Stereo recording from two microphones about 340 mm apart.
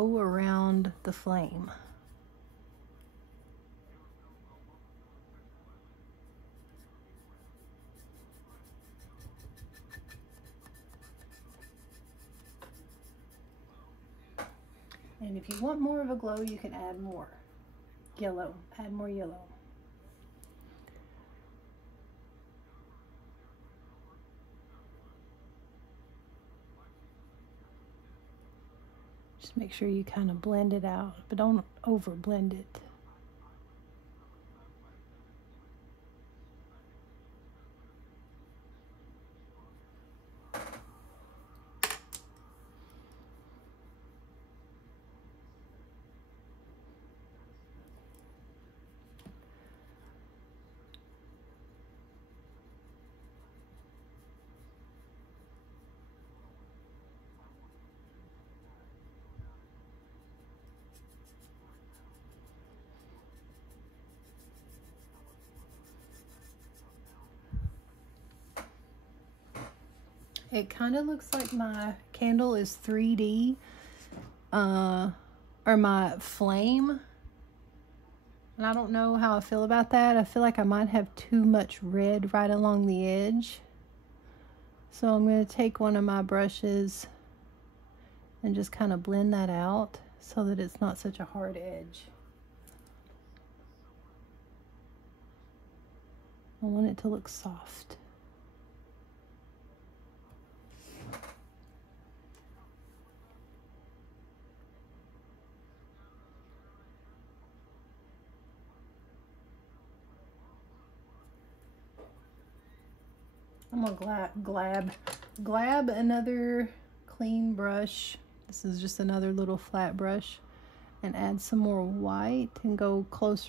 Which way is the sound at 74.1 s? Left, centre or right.
Left.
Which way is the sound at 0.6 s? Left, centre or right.
Right.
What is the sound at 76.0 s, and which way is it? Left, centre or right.
Speech, centre.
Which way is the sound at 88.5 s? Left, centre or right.
Centre.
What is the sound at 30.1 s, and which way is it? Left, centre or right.
A woman's voice, right.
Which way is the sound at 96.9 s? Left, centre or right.
Centre.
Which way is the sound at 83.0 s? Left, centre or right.
Centre.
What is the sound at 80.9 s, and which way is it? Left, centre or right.
Speech, centre.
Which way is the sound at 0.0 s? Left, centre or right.
Right.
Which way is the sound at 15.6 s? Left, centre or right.
Centre.